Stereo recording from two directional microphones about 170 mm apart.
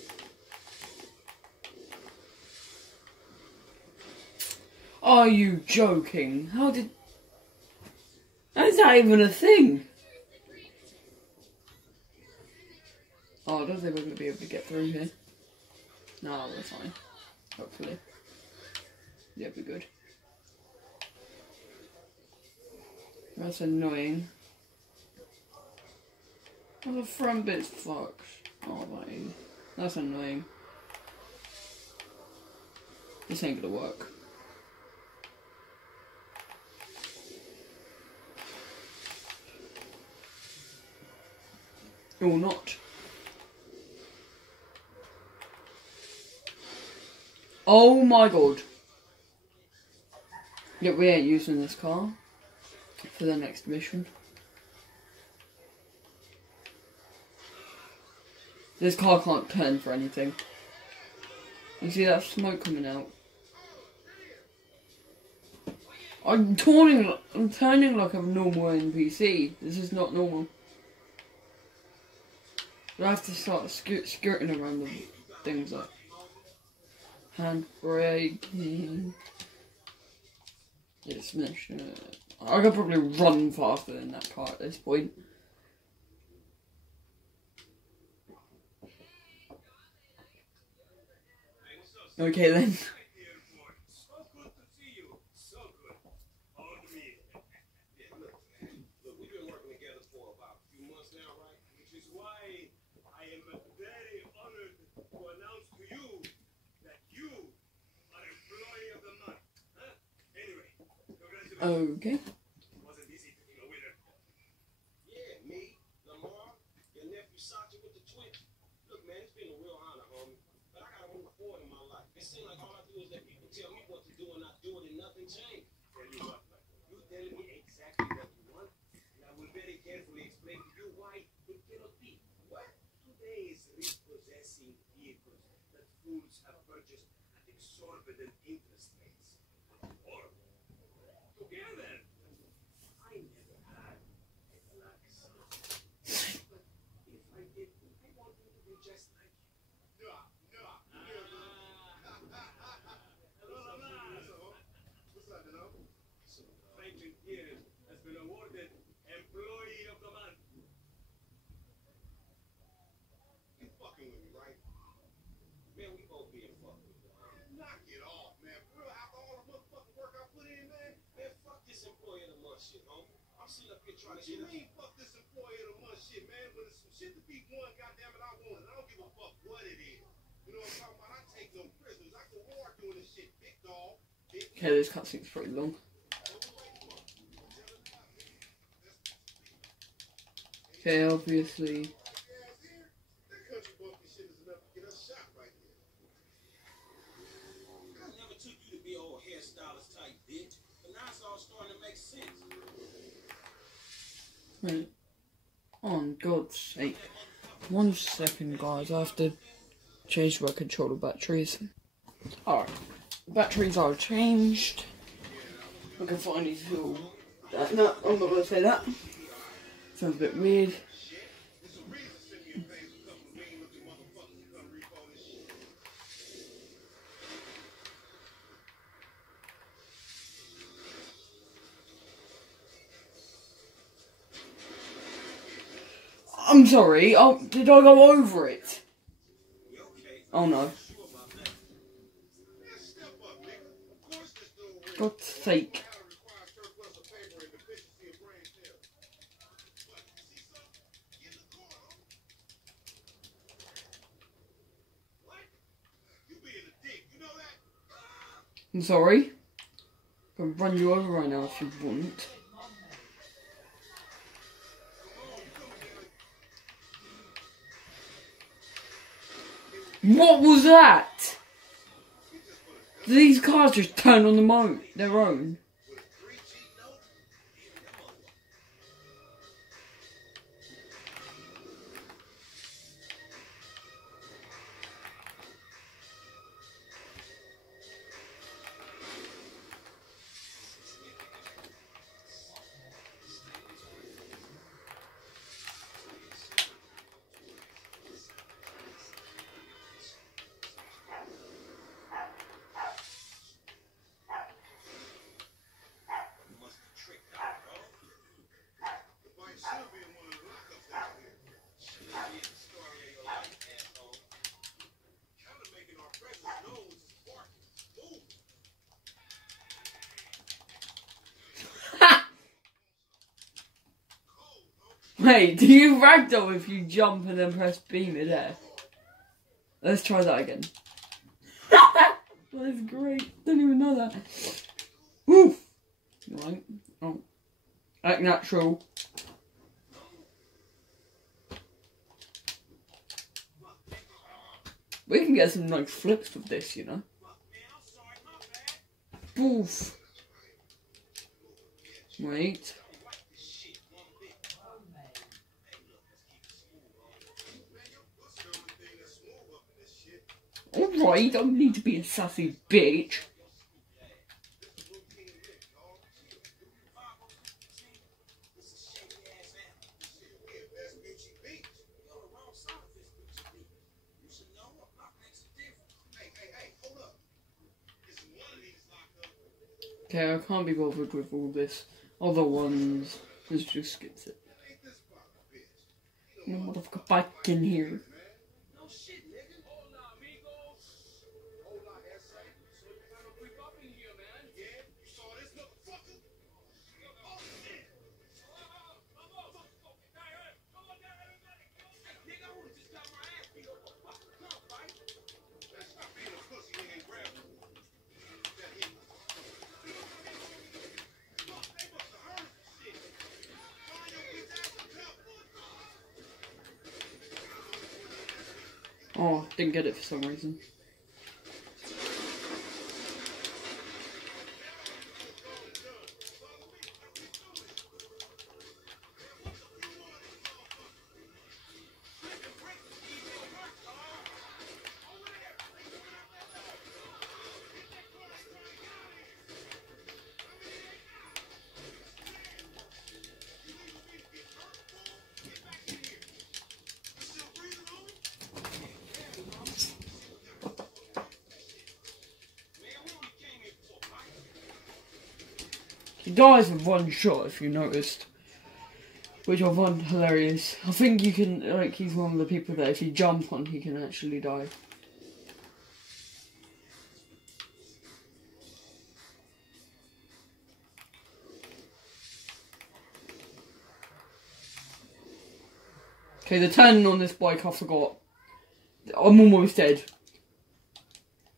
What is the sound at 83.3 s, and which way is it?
Speech, centre (ahead or behind).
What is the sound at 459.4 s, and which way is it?
Speech, 55° right (ahead or behind).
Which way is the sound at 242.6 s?
Centre (ahead or behind).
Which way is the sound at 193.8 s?
10° left (ahead or behind).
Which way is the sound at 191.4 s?
Centre (ahead or behind).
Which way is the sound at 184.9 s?
Centre (ahead or behind).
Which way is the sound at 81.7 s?
50° right (ahead or behind).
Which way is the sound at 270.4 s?
60° right (ahead or behind).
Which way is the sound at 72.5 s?
55° right (ahead or behind).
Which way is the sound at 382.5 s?
Centre (ahead or behind).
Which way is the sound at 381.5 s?
60° right (ahead or behind).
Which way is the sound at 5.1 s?
Centre (ahead or behind).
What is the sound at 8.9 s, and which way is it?
Speech, 55° right (ahead or behind).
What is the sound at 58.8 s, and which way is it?
Speech, 60° right (ahead or behind).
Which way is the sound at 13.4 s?
55° right (ahead or behind).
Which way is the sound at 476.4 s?
60° right (ahead or behind).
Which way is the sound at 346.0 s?
50° right (ahead or behind).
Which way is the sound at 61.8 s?
55° right (ahead or behind).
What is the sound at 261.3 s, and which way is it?
Speech, centre (ahead or behind).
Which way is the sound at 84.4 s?
55° right (ahead or behind).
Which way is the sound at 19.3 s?
Centre (ahead or behind).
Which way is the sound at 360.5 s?
60° right (ahead or behind).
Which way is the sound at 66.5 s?
55° right (ahead or behind).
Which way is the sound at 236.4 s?
60° right (ahead or behind).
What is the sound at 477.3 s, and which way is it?
A man's voice, 55° right (ahead or behind).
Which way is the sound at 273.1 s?
60° right (ahead or behind).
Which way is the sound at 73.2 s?
Centre (ahead or behind).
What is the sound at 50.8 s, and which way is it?
Speech, 55° right (ahead or behind).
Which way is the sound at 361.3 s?
60° right (ahead or behind).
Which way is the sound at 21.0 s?
50° right (ahead or behind).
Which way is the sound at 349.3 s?
60° right (ahead or behind).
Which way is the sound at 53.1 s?
55° right (ahead or behind).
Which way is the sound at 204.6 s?
60° right (ahead or behind).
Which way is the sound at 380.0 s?
60° right (ahead or behind).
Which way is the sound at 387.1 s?
60° right (ahead or behind).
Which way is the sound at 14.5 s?
60° right (ahead or behind).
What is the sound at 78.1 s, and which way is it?
Speech, centre (ahead or behind).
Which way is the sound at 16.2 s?
55° right (ahead or behind).